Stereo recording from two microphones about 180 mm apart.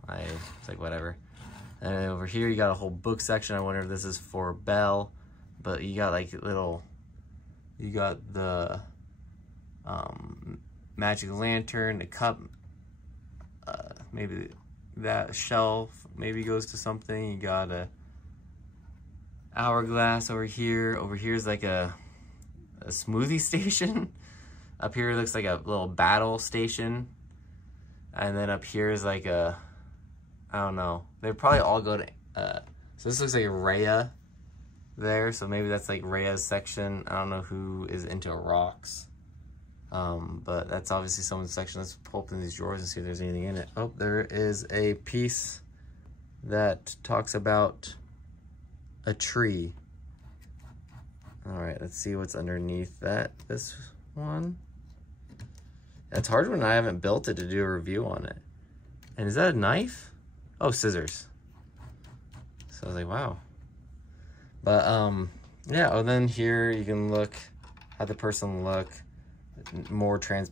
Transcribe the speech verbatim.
I, it's like whatever. And then over here you got a whole book section. I wonder if this is for Belle, but you got like little, you got the um, Magic Lantern, the cup, uh, maybe that shelf maybe goes to something. You got a hourglass over here. Over here is like a, a smoothie station. Up here looks like a little battle station. And then up here is like a, I don't know. They probably all go to, uh, so this looks like Raya there. So maybe that's like Raya's section. I don't know who is into rocks. Um, but that's obviously someone's section. Let's pull up in these drawers and see if there's anything in it. Oh, there is a piece that talks about a tree. All right, let's see what's underneath that. This one. It's hard when I haven't built it to do a review on it. And is that a knife? Oh, scissors. So I was like, wow. But um, yeah. Oh, then here you can look how the person look. More trans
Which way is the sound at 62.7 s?
5° left (ahead or behind).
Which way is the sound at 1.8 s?
5° left (ahead or behind).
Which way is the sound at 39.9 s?
20° left (ahead or behind).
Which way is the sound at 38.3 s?
30° left (ahead or behind).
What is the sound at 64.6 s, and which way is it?
Speech, 20° left (ahead or behind).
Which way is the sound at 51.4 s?
10° left (ahead or behind).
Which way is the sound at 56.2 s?
5° left (ahead or behind).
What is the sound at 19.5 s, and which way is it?
Speech, 10° left (ahead or behind).